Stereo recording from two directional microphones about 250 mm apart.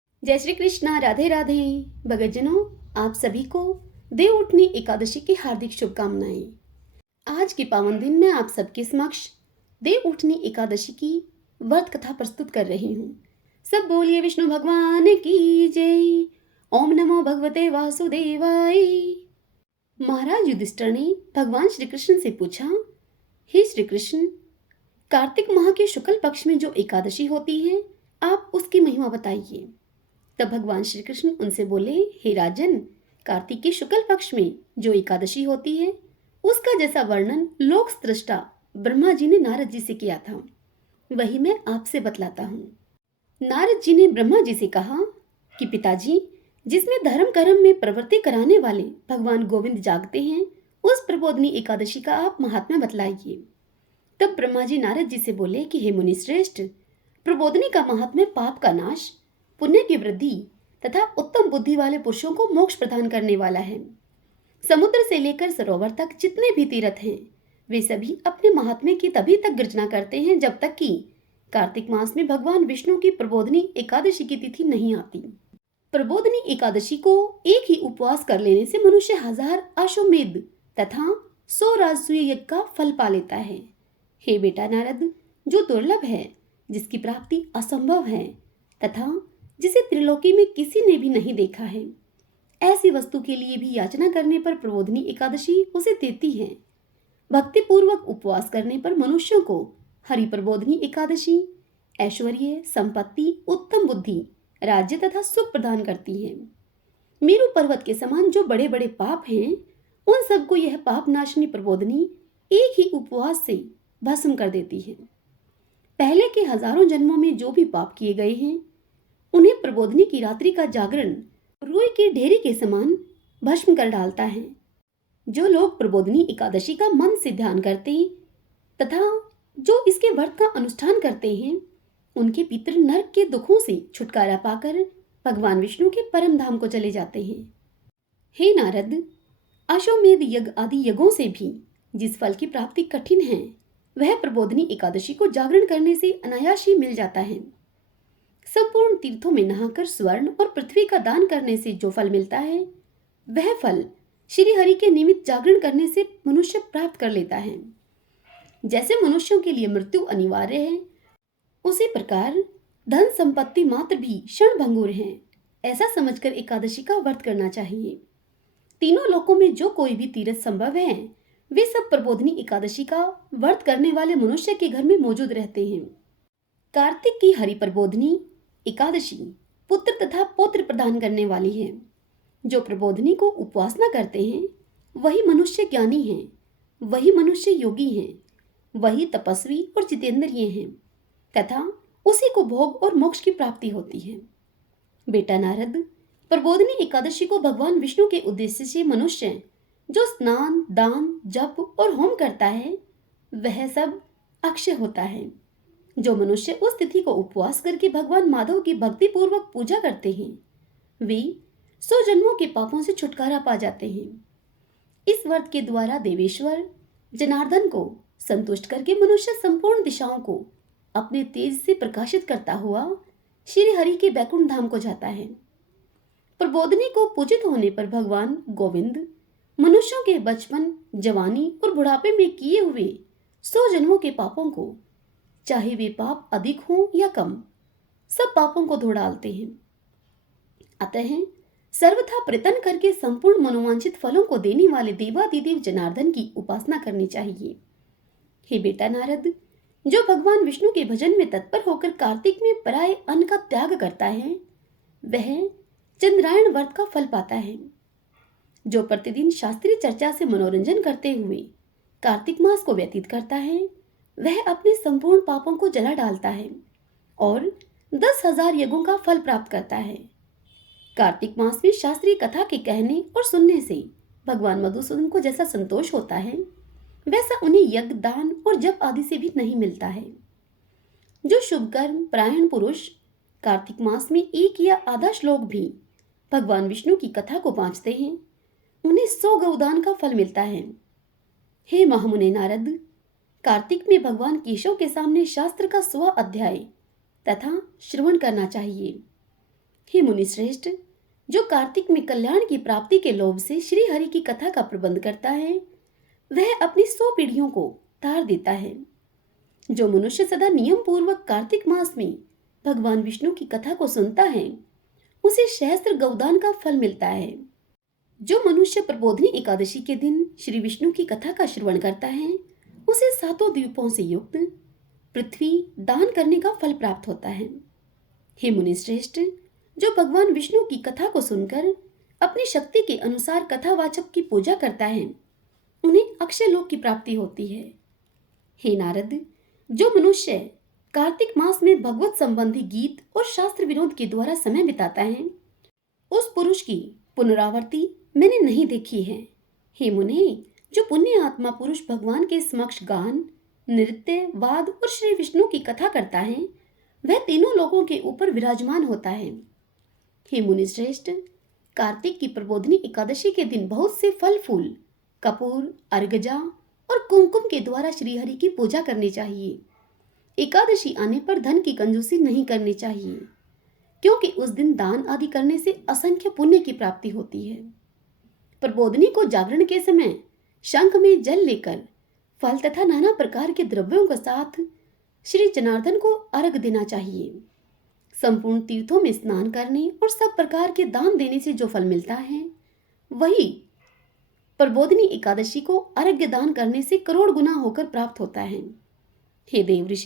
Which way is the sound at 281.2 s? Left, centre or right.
Right.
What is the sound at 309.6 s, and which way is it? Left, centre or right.
Speech, right.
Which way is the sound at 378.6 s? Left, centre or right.
Right.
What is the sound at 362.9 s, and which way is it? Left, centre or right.
A woman's voice, right.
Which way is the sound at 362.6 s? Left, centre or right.
Right.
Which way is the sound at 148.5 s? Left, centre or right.
Right.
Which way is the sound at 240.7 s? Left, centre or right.
Right.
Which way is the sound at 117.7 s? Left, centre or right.
Right.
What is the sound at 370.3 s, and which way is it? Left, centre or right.
A woman's voice, right.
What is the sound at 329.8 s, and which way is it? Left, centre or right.
Speech, right.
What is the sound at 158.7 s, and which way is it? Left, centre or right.
Speech, right.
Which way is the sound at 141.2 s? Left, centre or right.
Right.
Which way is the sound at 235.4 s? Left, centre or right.
Right.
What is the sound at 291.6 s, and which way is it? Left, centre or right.
Speech, right.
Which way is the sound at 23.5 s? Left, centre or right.
Right.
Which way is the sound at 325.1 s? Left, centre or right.
Right.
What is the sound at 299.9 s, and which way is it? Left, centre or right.
Speech, right.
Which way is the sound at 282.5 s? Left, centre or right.
Right.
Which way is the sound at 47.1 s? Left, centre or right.
Right.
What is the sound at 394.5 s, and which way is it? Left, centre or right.
Speech, right.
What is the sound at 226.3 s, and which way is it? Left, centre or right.
Speech, right.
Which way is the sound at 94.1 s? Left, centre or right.
Right.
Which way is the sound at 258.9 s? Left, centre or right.
Right.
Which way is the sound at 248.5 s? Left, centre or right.
Right.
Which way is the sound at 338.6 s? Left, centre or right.
Right.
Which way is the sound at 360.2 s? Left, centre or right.
Right.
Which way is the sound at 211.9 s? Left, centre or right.
Right.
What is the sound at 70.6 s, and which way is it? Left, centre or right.
Speech, right.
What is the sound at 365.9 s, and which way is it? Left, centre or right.
A woman's voice, right.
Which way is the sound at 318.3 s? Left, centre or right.
Right.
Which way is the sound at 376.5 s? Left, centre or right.
Right.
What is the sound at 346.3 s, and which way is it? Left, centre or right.
Speech, right.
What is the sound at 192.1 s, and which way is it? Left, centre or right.
Speech, right.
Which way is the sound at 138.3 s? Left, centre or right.
Right.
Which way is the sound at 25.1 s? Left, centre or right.
Right.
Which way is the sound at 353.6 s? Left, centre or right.
Right.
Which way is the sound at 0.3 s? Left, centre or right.
Right.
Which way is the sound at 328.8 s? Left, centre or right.
Right.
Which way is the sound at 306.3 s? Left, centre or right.
Right.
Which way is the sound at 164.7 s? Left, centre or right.
Right.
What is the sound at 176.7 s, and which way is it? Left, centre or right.
A woman's voice, right.